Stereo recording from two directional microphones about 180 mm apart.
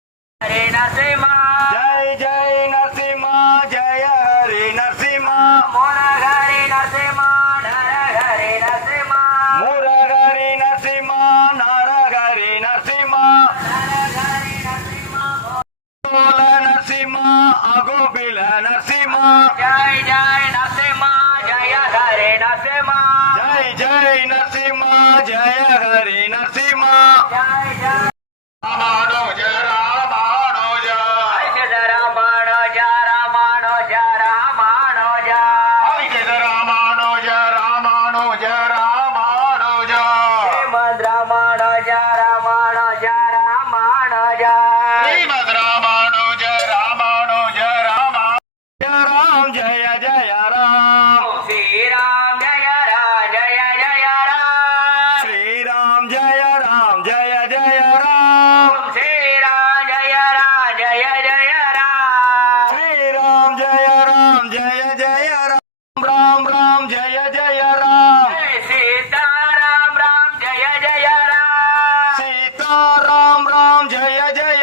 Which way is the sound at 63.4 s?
40° left (ahead or behind).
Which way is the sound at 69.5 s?
10° right (ahead or behind).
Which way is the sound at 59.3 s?
10° right (ahead or behind).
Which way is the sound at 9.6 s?
40° left (ahead or behind).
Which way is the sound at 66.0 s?
30° left (ahead or behind).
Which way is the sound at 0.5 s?
5° right (ahead or behind).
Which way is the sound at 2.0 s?
35° left (ahead or behind).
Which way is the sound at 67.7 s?
35° left (ahead or behind).